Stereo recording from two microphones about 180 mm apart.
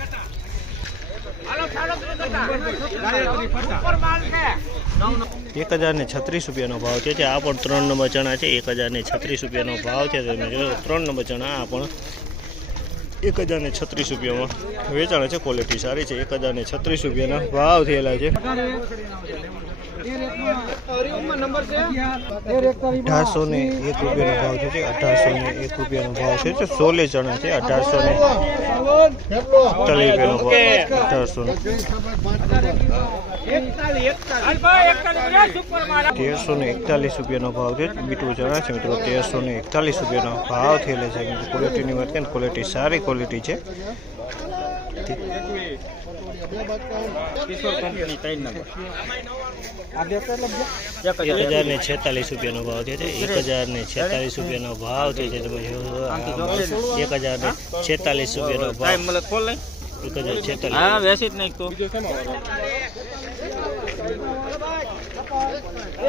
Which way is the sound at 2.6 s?
20° right (ahead or behind).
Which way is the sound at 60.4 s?
Centre (ahead or behind).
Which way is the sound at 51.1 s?
20° left (ahead or behind).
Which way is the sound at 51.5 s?
Centre (ahead or behind).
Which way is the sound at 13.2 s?
Centre (ahead or behind).